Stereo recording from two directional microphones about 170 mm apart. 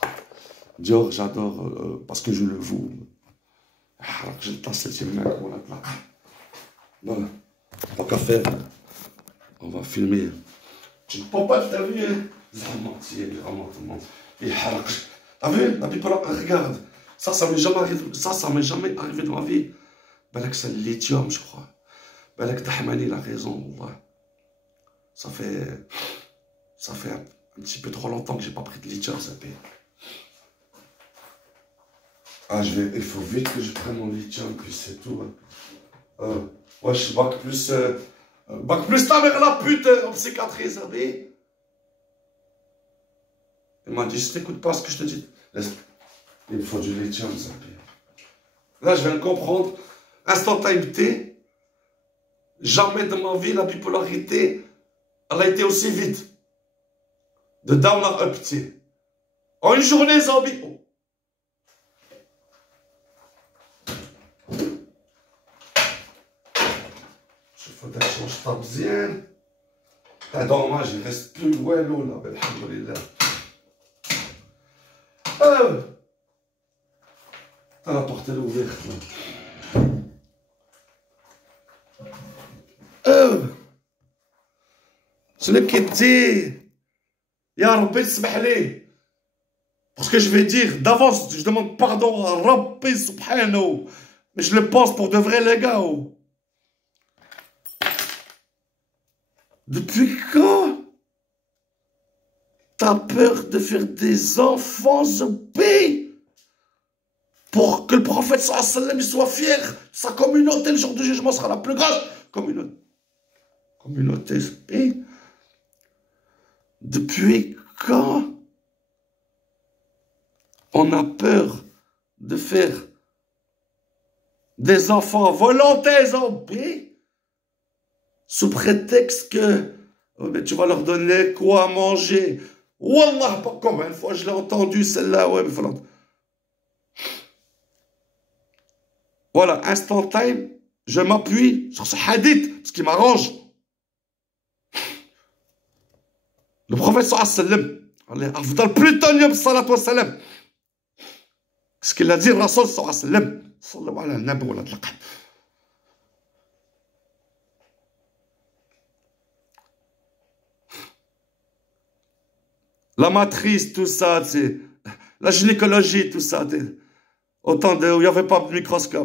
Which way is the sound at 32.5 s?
20° right (ahead or behind).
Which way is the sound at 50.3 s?
20° right (ahead or behind).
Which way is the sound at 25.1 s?
15° right (ahead or behind).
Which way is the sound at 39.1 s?
20° right (ahead or behind).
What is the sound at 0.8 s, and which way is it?
Speech, 20° right (ahead or behind).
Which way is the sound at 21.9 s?
20° right (ahead or behind).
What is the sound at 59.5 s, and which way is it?
A man's voice, 20° right (ahead or behind).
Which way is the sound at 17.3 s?
20° right (ahead or behind).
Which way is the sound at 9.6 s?
25° right (ahead or behind).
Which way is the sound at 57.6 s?
20° right (ahead or behind).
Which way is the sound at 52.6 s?
20° right (ahead or behind).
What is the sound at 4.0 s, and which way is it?
Speech, 15° right (ahead or behind).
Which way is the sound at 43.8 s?
20° right (ahead or behind).